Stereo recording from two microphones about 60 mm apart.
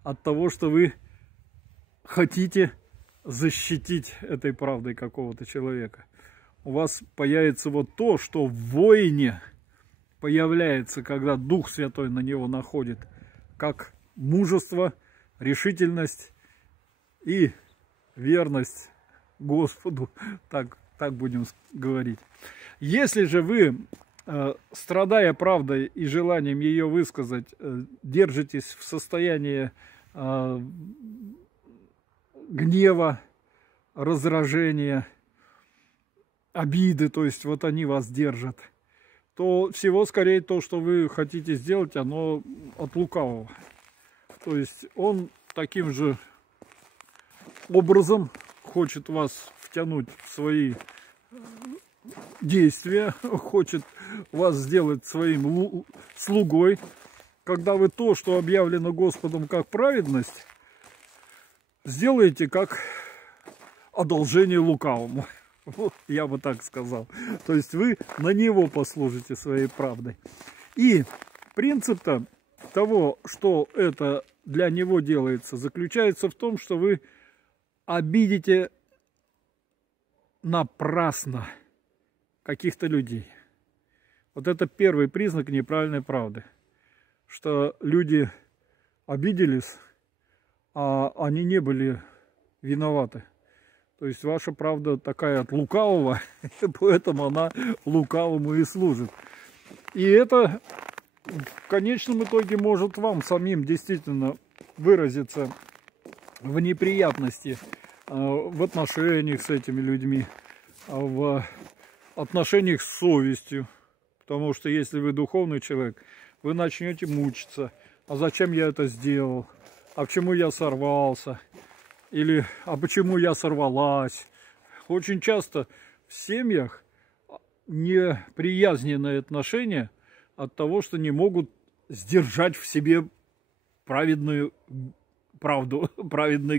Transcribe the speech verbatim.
от того, что вы хотите защитить этой правдой какого-то человека. У вас появится вот то, что в воине появляется, когда Дух Святой на него находит, как мужество, решительность и верность Господу, так, так будем говорить. Если же вы, страдая правдой и желанием ее высказать, держитесь в состоянии гнева, раздражения, обиды, то есть вот они вас держат, то всего скорее то, что вы хотите сделать, оно от лукавого. То есть он таким же образом хочет вас втянуть в свои действия, хочет вас сделать своим слугой, когда вы то, что объявлено Господом как праведность, сделаете как одолжение лукавому. Вот, я бы так сказал. То есть вы на него послужите своей правдой. И принцип-то того, что это для него делается, заключается в том, что вы обидите напрасно каких-то людей. Вот это первый признак неправильной правды. Что люди обиделись, а они не были виноваты. То есть ваша правда такая от лукавого, поэтому она лукавому и служит. И это в конечном итоге может вам самим действительно выразиться в неприятности в отношениях с этими людьми, в отношениях с совестью. Потому что если вы духовный человек, вы начнете мучиться. А зачем я это сделал? А почему я сорвался? Или а почему я сорвалась? Очень часто в семьях неприязненные отношения от того, что не могут сдержать в себе праведную правду, праведный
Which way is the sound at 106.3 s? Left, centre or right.
Left.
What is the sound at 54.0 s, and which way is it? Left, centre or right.
Speech, left.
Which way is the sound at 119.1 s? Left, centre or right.
Left.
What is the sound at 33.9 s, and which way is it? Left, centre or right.
Speech, left.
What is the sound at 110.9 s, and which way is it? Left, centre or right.
Speech, left.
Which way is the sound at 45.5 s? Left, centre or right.
Left.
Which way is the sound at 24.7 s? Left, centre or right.
Centre.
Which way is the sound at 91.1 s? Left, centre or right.
Left.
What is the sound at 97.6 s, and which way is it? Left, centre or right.
Speech, left.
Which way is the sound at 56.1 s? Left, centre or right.
Left.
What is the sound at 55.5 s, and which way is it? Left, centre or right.
Speech, left.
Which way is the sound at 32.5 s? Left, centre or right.
Left.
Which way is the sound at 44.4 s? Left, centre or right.
Left.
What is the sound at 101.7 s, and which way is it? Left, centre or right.
Speech, left.